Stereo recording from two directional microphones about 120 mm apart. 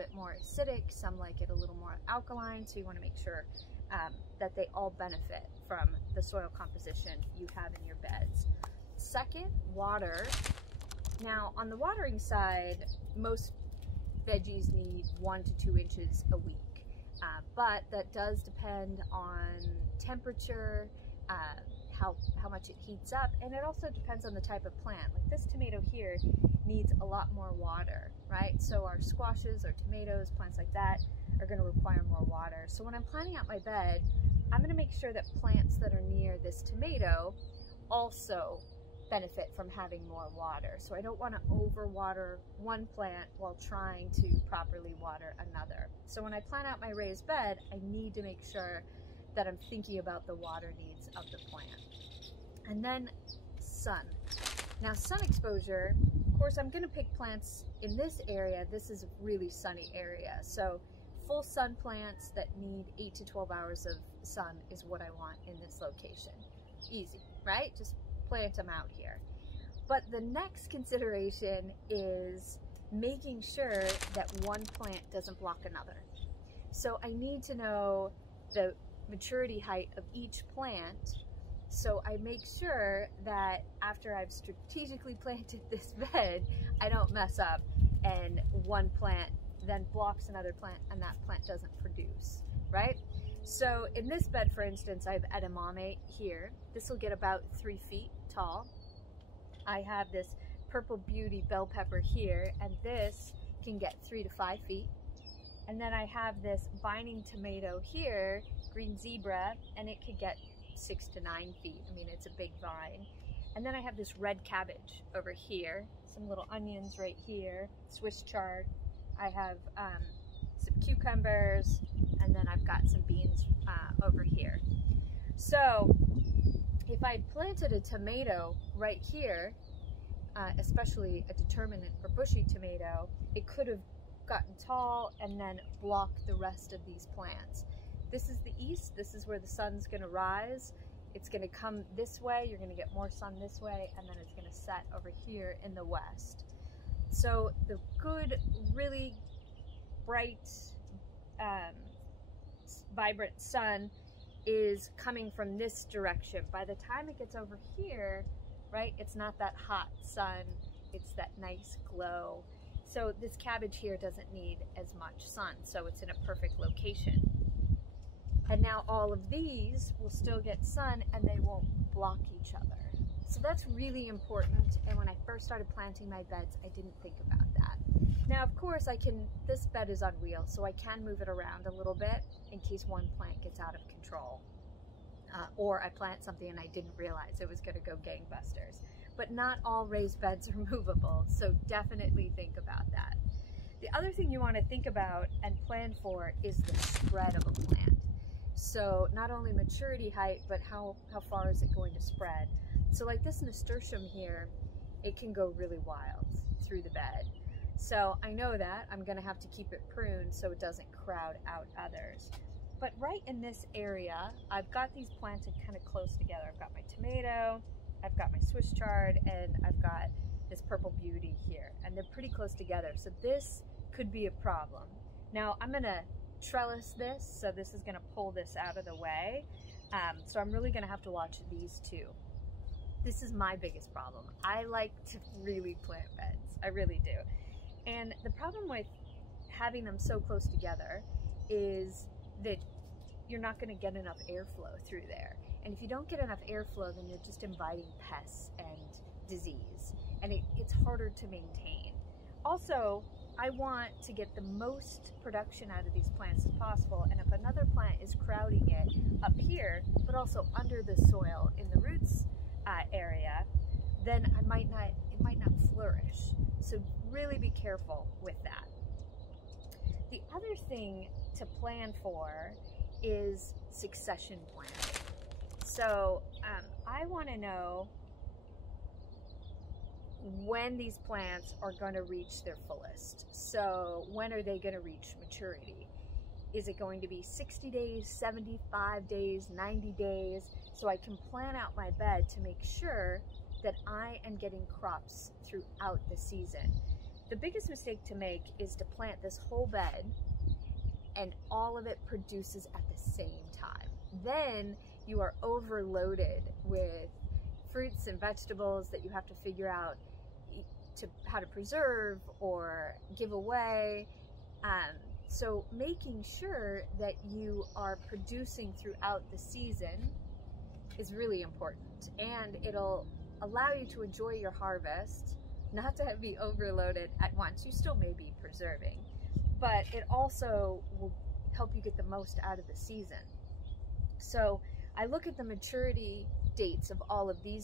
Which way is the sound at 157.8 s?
20° right (ahead or behind).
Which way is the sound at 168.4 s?
25° right (ahead or behind).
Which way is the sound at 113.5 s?
20° right (ahead or behind).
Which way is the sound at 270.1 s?
20° right (ahead or behind).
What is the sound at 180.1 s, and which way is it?
A woman's voice, 25° right (ahead or behind).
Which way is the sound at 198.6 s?
30° right (ahead or behind).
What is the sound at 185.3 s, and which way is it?
A woman's voice, 25° right (ahead or behind).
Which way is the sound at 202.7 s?
25° right (ahead or behind).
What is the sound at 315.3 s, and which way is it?
Speech, 25° right (ahead or behind).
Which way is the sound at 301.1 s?
25° right (ahead or behind).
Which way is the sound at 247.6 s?
20° right (ahead or behind).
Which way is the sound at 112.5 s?
20° right (ahead or behind).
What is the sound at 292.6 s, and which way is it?
Speech, 25° right (ahead or behind).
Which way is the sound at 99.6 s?
20° right (ahead or behind).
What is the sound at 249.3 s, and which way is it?
A woman's voice, 20° right (ahead or behind).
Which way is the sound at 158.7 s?
20° right (ahead or behind).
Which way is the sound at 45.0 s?
25° right (ahead or behind).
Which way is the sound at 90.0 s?
25° right (ahead or behind).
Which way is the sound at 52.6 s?
25° right (ahead or behind).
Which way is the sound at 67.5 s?
30° right (ahead or behind).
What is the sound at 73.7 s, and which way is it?
Speech, centre (ahead or behind).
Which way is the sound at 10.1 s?
Centre (ahead or behind).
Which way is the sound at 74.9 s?
25° right (ahead or behind).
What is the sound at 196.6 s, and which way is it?
Speech, centre (ahead or behind).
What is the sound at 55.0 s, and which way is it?
A woman's voice, 30° right (ahead or behind).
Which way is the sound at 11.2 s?
25° right (ahead or behind).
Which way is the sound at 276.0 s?
20° right (ahead or behind).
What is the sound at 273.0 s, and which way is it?
A woman's voice, 20° right (ahead or behind).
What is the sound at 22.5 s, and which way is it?
A woman's voice, 30° right (ahead or behind).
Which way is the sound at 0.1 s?
25° right (ahead or behind).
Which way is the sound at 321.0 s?
30° right (ahead or behind).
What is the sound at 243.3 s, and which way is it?
A woman's voice, 20° right (ahead or behind).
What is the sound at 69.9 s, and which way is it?
A woman's voice, 25° right (ahead or behind).